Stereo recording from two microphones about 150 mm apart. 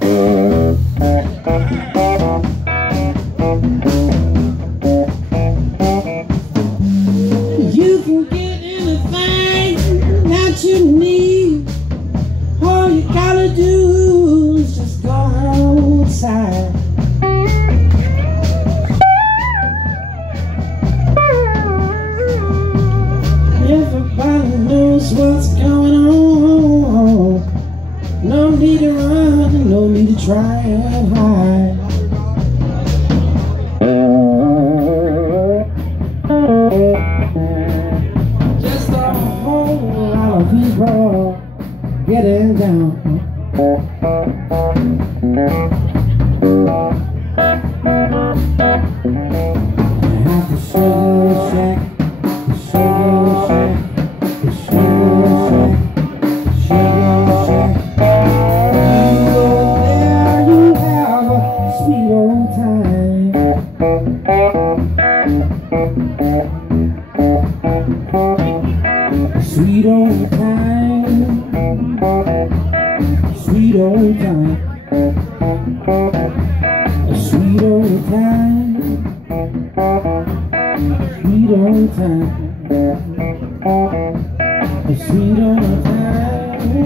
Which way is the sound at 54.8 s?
40° right (ahead or behind).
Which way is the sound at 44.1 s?
40° right (ahead or behind).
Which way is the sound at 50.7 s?
35° right (ahead or behind).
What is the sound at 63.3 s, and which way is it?
Music, 35° right (ahead or behind).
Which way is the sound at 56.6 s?
40° right (ahead or behind).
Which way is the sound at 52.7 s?
35° right (ahead or behind).